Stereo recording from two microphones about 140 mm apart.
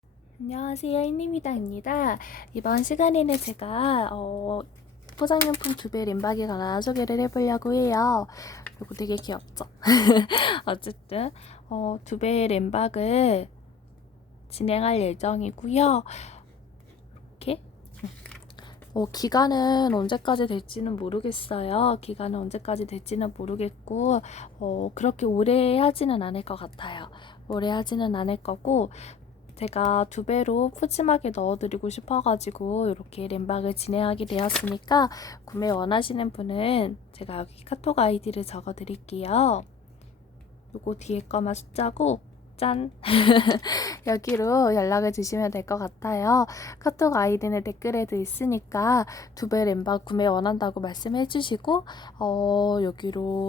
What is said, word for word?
안녕하세요, 흰님이다입니다. 이번 시간에는 제가 어, 포장용품 두배 린박에 관한 소개를 해보려고 해요. 이거 되게 귀엽죠? 어쨌든 어, 두배 린박을 진행할 예정이고요. 이렇게 어, 기간은 언제까지 될지는 모르겠어요. 기간은 언제까지 될지는 모르겠고 어, 그렇게 오래 하지는 않을 것 같아요. 오래 하지는 않을 거고 제가 두 배로 푸짐하게 넣어드리고 싶어가지고 이렇게 린박을 진행하게 되었으니까 구매 원하시는 분은 제가 여기 카톡 아이디를 적어드릴게요. 요거 뒤에 거만 숫자고 짠! 여기로 연락을 주시면 될 것 같아요. 카톡 아이디는 댓글에도 있으니까 두 배 린박 구매 원한다고 말씀해 주시고 어, 여기로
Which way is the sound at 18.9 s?
25° left (ahead or behind).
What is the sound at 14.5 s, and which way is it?
A woman's voice, 45° left (ahead or behind).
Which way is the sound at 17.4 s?
45° left (ahead or behind).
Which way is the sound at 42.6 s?
45° left (ahead or behind).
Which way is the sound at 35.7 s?
35° left (ahead or behind).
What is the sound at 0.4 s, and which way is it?
A woman's voice, 50° left (ahead or behind).